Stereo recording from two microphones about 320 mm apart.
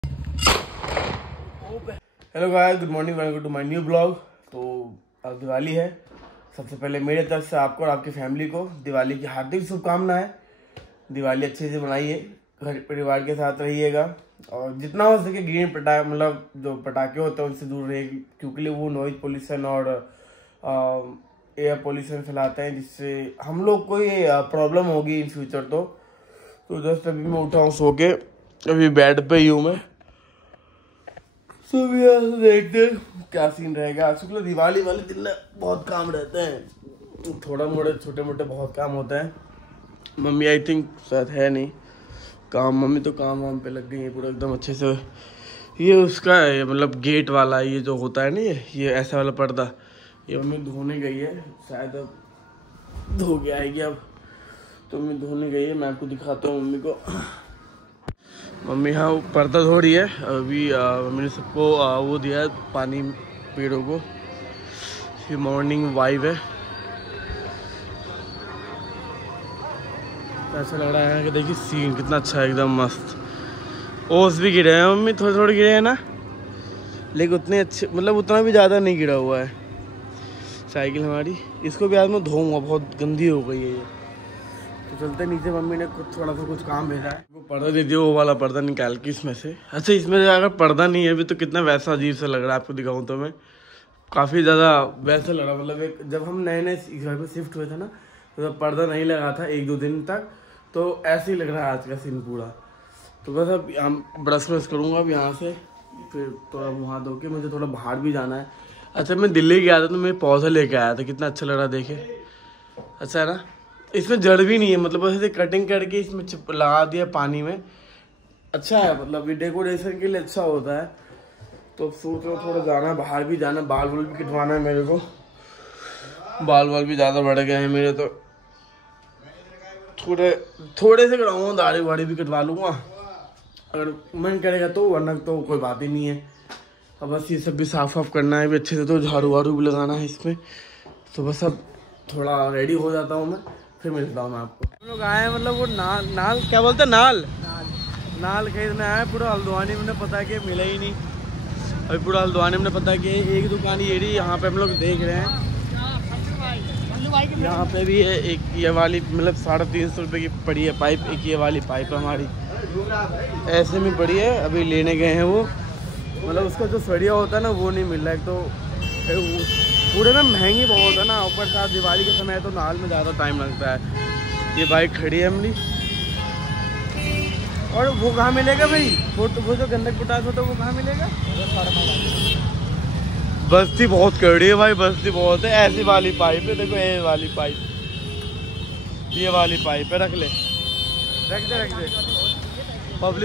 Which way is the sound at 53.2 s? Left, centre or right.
Centre.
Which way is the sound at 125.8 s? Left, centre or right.
Centre.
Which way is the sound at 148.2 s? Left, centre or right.
Centre.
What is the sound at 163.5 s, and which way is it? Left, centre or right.
Speech, centre.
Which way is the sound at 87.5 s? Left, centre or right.
Left.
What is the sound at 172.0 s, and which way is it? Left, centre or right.
Vehicle, centre.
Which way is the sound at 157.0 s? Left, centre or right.
Centre.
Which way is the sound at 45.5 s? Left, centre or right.
Centre.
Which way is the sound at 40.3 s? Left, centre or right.
Centre.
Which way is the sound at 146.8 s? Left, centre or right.
Centre.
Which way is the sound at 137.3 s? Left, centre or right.
Left.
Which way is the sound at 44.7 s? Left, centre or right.
Right.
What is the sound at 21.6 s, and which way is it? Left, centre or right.
Speech, centre.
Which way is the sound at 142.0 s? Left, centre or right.
Centre.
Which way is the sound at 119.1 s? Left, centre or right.
Centre.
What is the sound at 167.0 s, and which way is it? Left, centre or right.
Speech, centre.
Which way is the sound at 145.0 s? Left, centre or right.
Centre.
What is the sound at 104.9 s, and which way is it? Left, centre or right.
Speech, left.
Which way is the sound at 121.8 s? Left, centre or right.
Centre.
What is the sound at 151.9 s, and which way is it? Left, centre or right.
Speech, centre.